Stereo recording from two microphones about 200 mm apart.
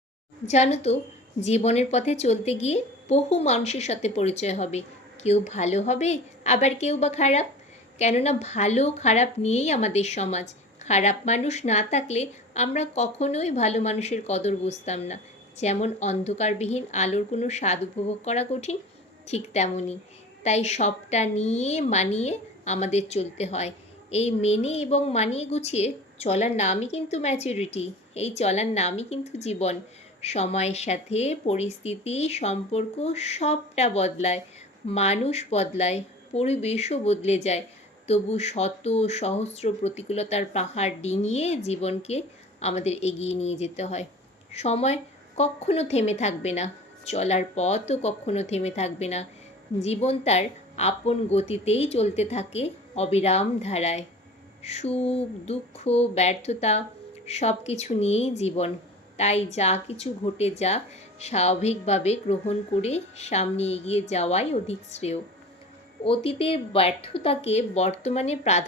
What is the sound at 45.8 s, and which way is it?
A woman's voice, 30° left (ahead or behind).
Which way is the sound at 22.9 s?
35° left (ahead or behind).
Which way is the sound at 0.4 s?
35° left (ahead or behind).